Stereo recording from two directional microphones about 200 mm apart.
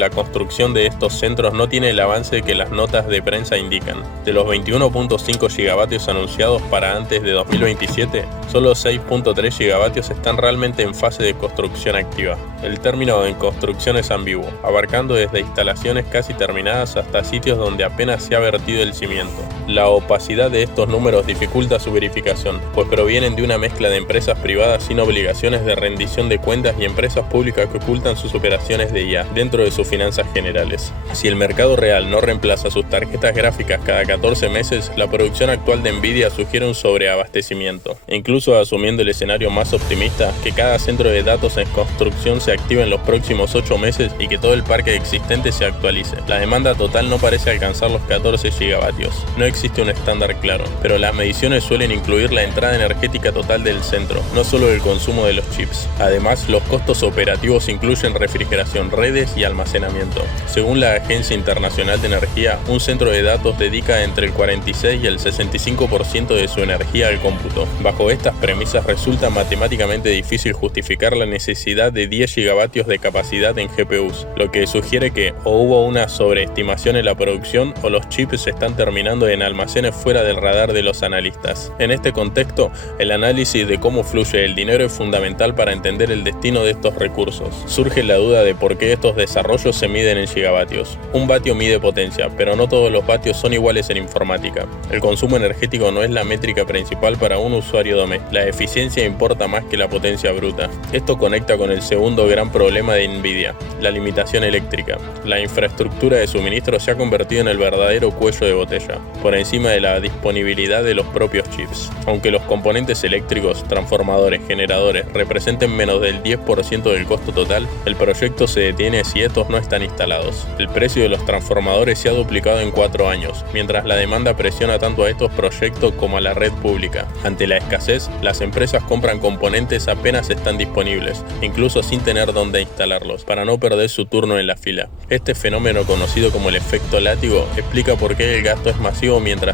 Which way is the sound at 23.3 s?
35° left (ahead or behind).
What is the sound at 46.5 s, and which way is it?
Speech, 40° left (ahead or behind).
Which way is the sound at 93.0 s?
40° left (ahead or behind).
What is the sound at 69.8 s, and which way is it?
Speech, 40° left (ahead or behind).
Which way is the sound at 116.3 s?
40° left (ahead or behind).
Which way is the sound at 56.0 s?
45° left (ahead or behind).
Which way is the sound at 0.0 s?
35° left (ahead or behind).